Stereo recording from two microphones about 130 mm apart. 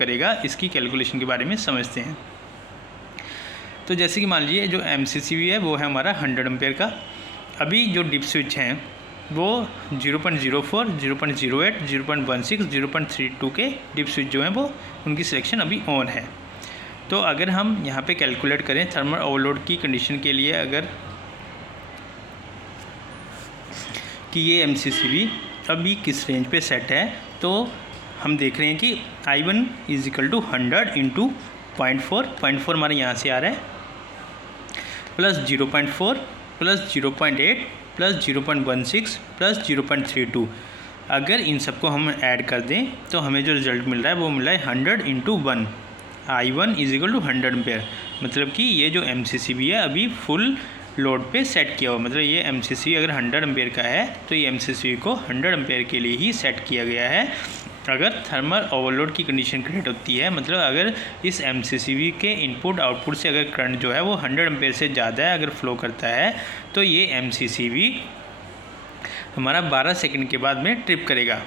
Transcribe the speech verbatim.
करेगा, इसकी कैलकुलेशन के बारे में समझते हैं। तो जैसे कि मान लीजिए जो एम सी सी वी है वो है हमारा हंड्रेड एम्पेयर का। अभी जो डिप स्विच हैं वो zero point zero four, zero point zero eight, zero point one six, zero point three to के डिप स्विच जो हैं वो उनकी सिलेक्शन अभी ऑन है। तो अगर हम यहाँ पे कैलकुलेट करें थर्मल ओवरलोड की कंडीशन के लिए, अगर कि ये एम सी सी वी अभी किस रेंज पे सेट है, तो हम देख रहे हैं कि I one is equal two hundred into point four, point four हमारे यहाँ से आ रहा है, plus zero point four plus zero point eight plus zero point one six plus zero point three to. अगर इन सबको हम ऐड कर दें तो हमें जो रिज़ल्ट मिल रहा है वो मिल रहा है hundred into one, I one is equal two hundred ampere. मतलब कि ये जो एम सी सी वी है अभी फुल लोड पे सेट किया हुआ, मतलब ये एम सी सी वी अगर हंड्रेड एम्पेयर का है तो ये एम सी सी वी को हंड्रेड एम्पेयर के लिए ही सेट किया गया है। अगर थर्मल ओवरलोड की कंडीशन क्रिएट होती है, मतलब अगर इस एम सी सी वी के इनपुट आउटपुट से अगर करंट जो है वो हंड्रेड एम्पेयर से ज़्यादा है अगर फ्लो करता है, तो ये एम सी सी वी हमारा बारह सेकंड के बाद में ट्रिप करेगा।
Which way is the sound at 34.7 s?
25° left (ahead or behind).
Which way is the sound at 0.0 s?
25° left (ahead or behind).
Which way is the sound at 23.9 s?
25° left (ahead or behind).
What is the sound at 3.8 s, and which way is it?
Speech, 25° left (ahead or behind).